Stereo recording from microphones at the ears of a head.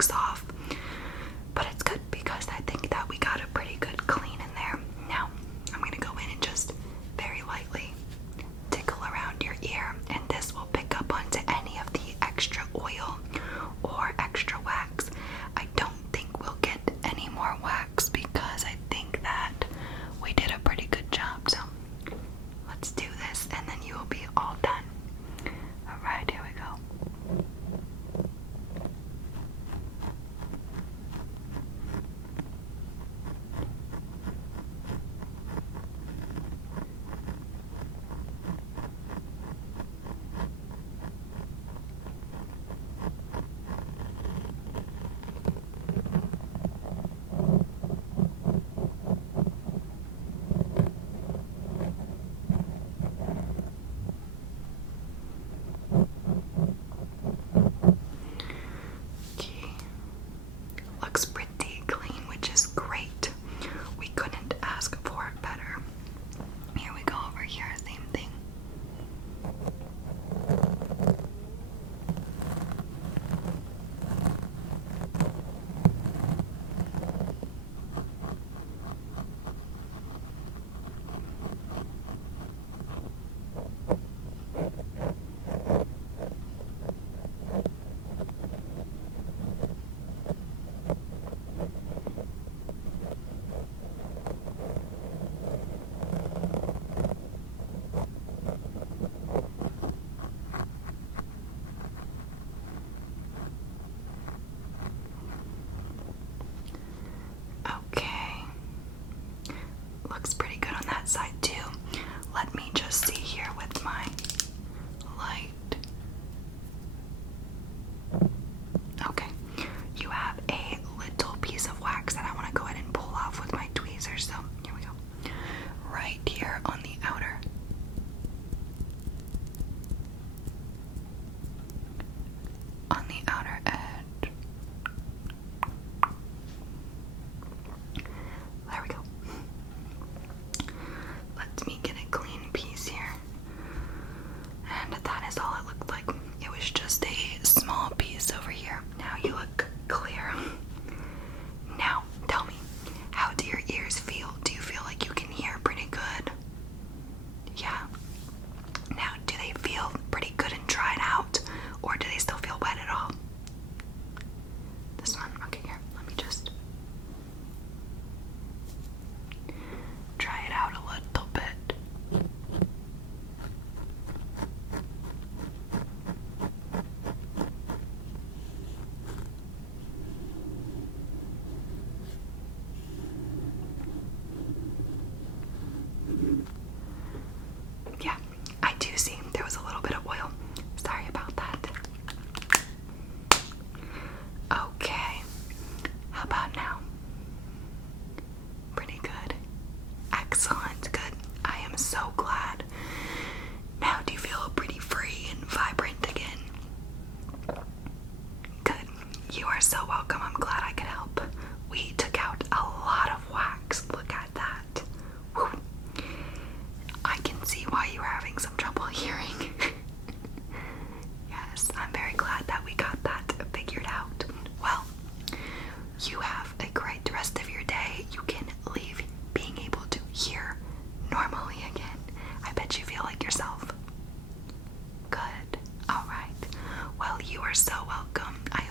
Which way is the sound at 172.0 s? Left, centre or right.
Right.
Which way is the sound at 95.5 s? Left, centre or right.
Right.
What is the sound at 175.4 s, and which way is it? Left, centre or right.
Insect, right.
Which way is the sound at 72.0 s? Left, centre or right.
Right.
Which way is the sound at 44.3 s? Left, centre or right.
Right.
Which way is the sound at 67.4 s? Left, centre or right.
Right.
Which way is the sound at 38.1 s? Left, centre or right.
Right.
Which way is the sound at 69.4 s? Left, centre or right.
Right.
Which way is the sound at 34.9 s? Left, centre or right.
Right.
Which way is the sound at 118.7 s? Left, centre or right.
Right.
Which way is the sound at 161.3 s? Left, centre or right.
Centre.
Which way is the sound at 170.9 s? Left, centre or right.
Left.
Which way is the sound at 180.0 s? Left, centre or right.
Right.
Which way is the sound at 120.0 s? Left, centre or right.
Centre.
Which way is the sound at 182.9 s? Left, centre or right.
Right.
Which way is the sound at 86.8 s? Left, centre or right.
Right.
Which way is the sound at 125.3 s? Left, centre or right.
Right.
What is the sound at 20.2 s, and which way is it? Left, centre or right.
Whispering, left.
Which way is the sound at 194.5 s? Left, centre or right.
Centre.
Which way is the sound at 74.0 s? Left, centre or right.
Right.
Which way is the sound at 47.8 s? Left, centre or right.
Right.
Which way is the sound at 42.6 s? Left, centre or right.
Right.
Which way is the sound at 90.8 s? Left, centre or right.
Right.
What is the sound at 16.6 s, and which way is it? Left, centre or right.
Whispering, right.